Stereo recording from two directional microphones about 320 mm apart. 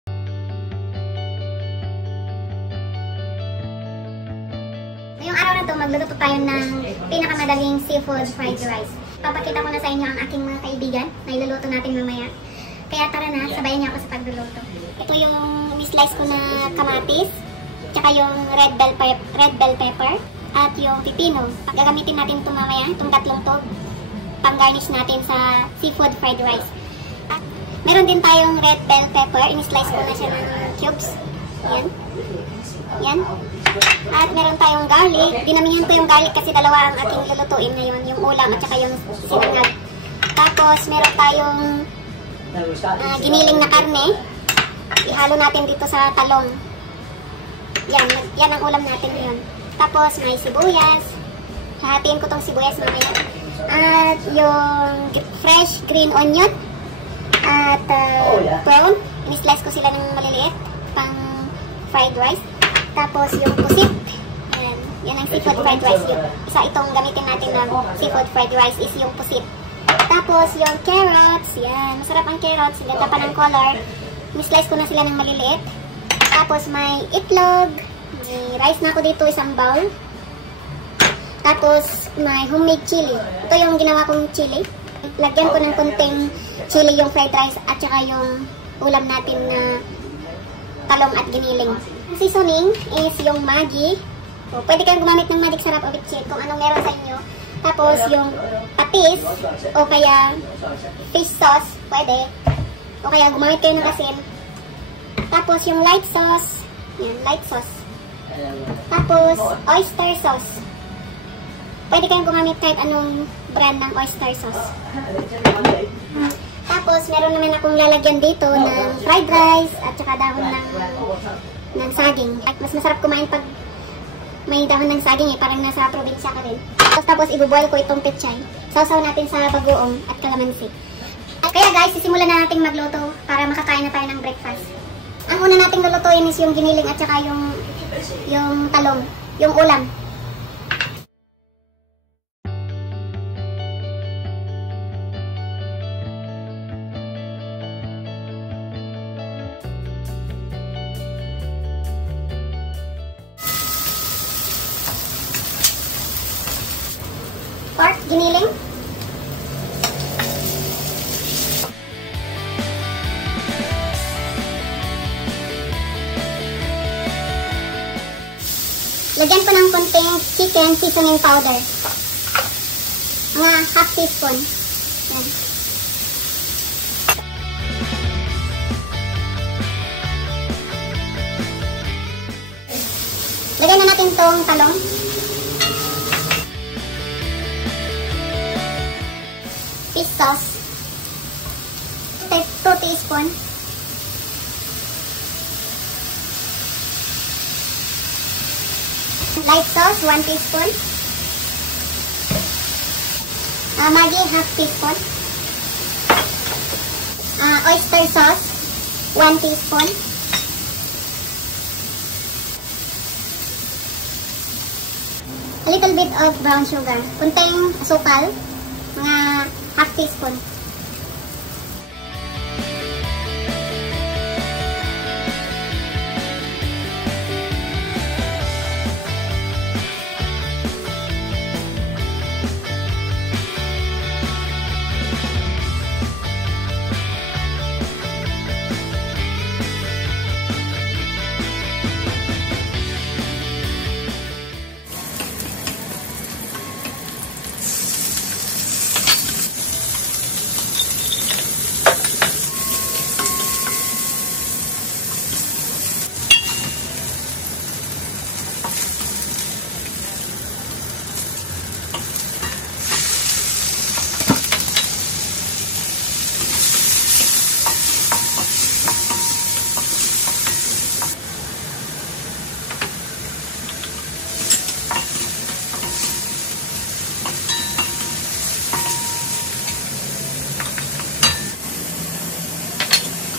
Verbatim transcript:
Ngayong araw na to, magluluto tayo ng pinakamadaling seafood fried rice. Papakita ko na sa inyo ang aking mga kaibigan na iluluto natin mamaya. Kaya tara na, sabayan niyo ako sa pagluluto. Ito yung ni-slice ko na kamatis, tsaka yung red bell, red bell pepper, at yung pipino. Gagamitin natin ito mamaya, itong tatlong to, pang-garnish natin sa seafood fried rice. At meron din tayong red bell pepper, in-slice ko na siya ng cubes. Yan. Yan. At meron tayong garlic. Dinamihan ko yung garlic kasi dalawa ang aking lulutuin ngayon, yung ulam at saka yung sinangag. Tapos meron tayong uh, giniling na karne. Ihalo natin dito sa talong. Yan, yan ang ulam natin ngayon. Tapos may sibuyas. Hahatiin ko tong sibuyas mamaya. At yung fresh green onion. At uh, prawn. In-slice ko sila ng maliliit pang fried rice. Tapos yung pusit. Ayan, yan ang seafood fried rice yun. Isa itong gamitin natin na seafood fried rice is yung pusit. Tapos yung carrots. Yan, masarap ang carrots. Ganda pa ng color. In-slice ko na sila ng maliliit. Tapos may itlog. May rice na ako dito, isang bowl. Tapos may homemade chili. Ito yung ginawa kong chili. Lagyan ko ng konting chili yung fried rice at saka yung ulam natin na talong at giniling. Seasoning is yung Maggi. O, pwede kayong gumamit ng Magic Sarap o Bitchin kung anong meron sa inyo. Tapos yung patis o kaya fish sauce, pwede. O kaya gumamit kayo ng asin. Tapos yung light sauce. Yan, light sauce. Tapos oyster sauce. Pwede kayong gumamit kahit anong brand ng oyster sauce. Tapos meron naman akong lalagyan dito ng fried rice at saka dahon ng ng saging. At mas masarap kumain pag may dahon ng saging eh, parang nasa probinsya ka rin. Tapos, tapos i-boil ko itong pechay. Sausaw natin sa bagoong at kalamansi. At kaya guys, sisimulan na natin magluto para makakain na tayo ng breakfast. Ang una nating lulutuin is yung giniling at saka yung yung talong, yung ulam. Pork, giniling. Lagyan ko ng konting chicken seasoning powder. Mga half teaspoon. Yan. Lagyan na natin tong talong. Fish sauce. two teaspoon. Light sauce, one teaspoon. Uh, Maggi, half teaspoon. Uh, oyster sauce, one teaspoon. A little bit of brown sugar. Kunting asukal, mga half teaspoon.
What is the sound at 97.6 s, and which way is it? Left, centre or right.
A woman's voice, centre.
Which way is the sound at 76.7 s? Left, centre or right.
Centre.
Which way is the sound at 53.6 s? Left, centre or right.
Centre.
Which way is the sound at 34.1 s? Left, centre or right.
Centre.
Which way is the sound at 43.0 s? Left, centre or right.
Centre.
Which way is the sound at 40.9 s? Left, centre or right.
Centre.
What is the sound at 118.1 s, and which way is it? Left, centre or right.
Child singing, centre.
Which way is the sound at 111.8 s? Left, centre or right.
Centre.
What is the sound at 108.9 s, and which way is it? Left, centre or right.
A woman's voice, centre.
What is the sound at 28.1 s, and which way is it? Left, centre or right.
A woman's voice, centre.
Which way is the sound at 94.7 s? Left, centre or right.
Centre.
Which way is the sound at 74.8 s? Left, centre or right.
Centre.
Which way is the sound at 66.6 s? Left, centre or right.
Centre.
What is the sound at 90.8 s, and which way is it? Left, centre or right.
A child's voice, centre.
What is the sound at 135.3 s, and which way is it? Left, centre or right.
Child singing, centre.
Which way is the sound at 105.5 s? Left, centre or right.
Centre.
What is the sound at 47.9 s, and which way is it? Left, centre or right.
A woman's voice, centre.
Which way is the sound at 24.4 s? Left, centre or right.
Centre.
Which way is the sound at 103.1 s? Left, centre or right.
Centre.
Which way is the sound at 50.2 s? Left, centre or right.
Centre.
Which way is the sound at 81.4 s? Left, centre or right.
Centre.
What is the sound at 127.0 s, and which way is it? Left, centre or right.
Child singing, centre.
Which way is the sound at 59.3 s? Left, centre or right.
Centre.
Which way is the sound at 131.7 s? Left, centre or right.
Centre.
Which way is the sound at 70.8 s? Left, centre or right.
Centre.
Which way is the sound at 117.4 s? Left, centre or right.
Centre.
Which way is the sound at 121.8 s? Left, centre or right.
Centre.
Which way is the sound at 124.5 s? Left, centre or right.
Centre.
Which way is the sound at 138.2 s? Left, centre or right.
Centre.